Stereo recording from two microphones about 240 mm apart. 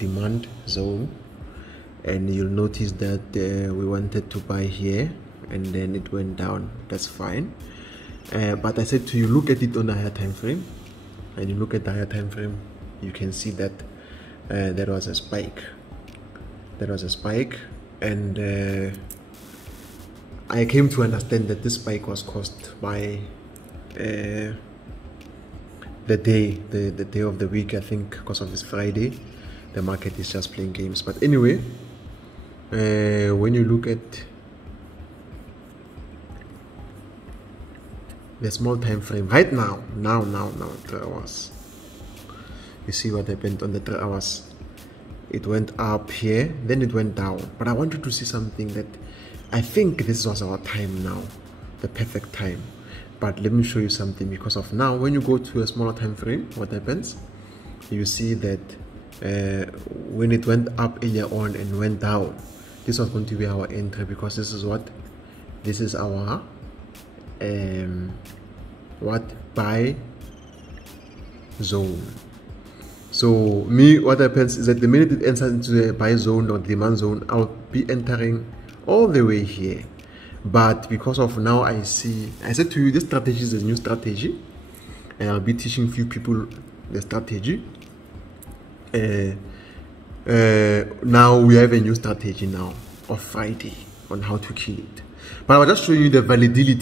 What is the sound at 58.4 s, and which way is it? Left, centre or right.
Speech, left.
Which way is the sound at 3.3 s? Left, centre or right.
Left.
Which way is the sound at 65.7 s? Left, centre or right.
Left.